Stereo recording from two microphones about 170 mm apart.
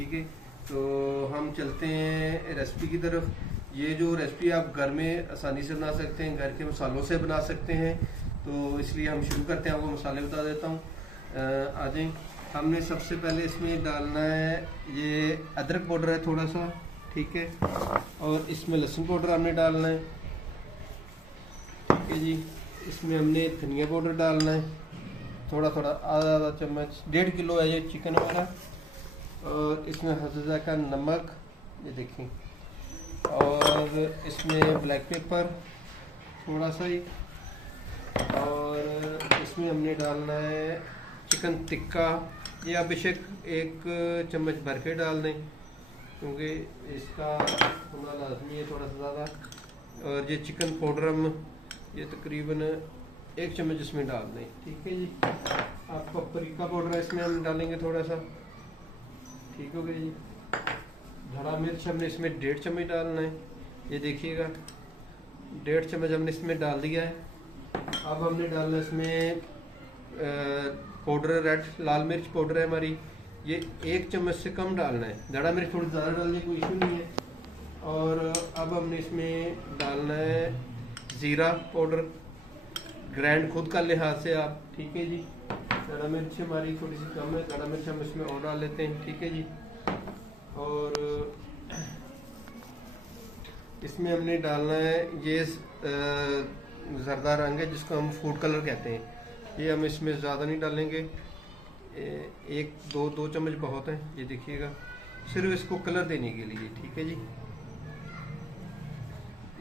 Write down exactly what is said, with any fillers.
ठीक है, तो हम चलते हैं रेसिपी की तरफ। ये जो रेसिपी आप घर में आसानी से बना सकते हैं, घर के मसालों से बना सकते हैं, तो इसलिए हम शुरू करते हैं। आपको मसाले बता देता हूँ, आ जाएं। हमने सबसे पहले इसमें डालना है ये अदरक पाउडर है थोड़ा सा, ठीक है, और इसमें लहसुन पाउडर हमने डालना है, ठीक है जी। इसमें हमने धनिया पाउडर डालना है थोड़ा थोड़ा, आधा आधा चम्मच, डेढ़ किलो है ये चिकन वाला। और इसमें हज़ा का नमक, ये देखें, और इसमें ब्लैक पेपर थोड़ा सा ही, और इसमें हमने डालना है चिकन टिक्का। ये आप बेशक एक चम्मच भर के डाल दें क्योंकि इसका होना लाजमी है थोड़ा सा ज़्यादा। और ये चिकन पाउडर हम ये तकरीबन एक चम्मच इसमें डाल दें, ठीक है जी। आप पपरिका पाउडर इसमें हम डालेंगे थोड़ा सा, ठीक हो गया जी। हरा मिर्च हमने इसमें डेढ़ चम्मच डालना है, ये देखिएगा डेढ़ चम्मच हमने इसमें डाल दिया है। अब हमने डालना है इसमें पाउडर रेड लाल मिर्च पाउडर है हमारी, ये एक चम्मच से कम डालना है। हरा मिर्च थोड़ी ज़्यादा डालनी है, कोई इशू नहीं है। और अब हमने इसमें डालना है ज़ीरा पाउडर, ग्राइंड खुद कर ले हाथ से आप, ठीक है जी। हरा मिर्च हमारी थोड़ी सी कम है, हरा मिर्च हम इसमें और डाल लेते हैं, ठीक है जी। और इसमें हमने डालना है ये ज़रदा रंग है जिसको हम फूड कलर कहते हैं, ये हम इसमें ज़्यादा नहीं डालेंगे, एक दो दो चम्मच बहुत है, ये देखिएगा, सिर्फ इसको कलर देने के लिए, ठीक है जी।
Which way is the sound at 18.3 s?
35° left (ahead or behind).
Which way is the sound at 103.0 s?
5° left (ahead or behind).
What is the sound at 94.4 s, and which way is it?
Speech, 5° left (ahead or behind).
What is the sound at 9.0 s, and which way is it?
Speech, 5° left (ahead or behind).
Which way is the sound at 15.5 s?
10° left (ahead or behind).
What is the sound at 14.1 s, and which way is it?
Speech, 10° left (ahead or behind).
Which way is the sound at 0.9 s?
5° left (ahead or behind).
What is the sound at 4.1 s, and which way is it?
Speech, centre (ahead or behind).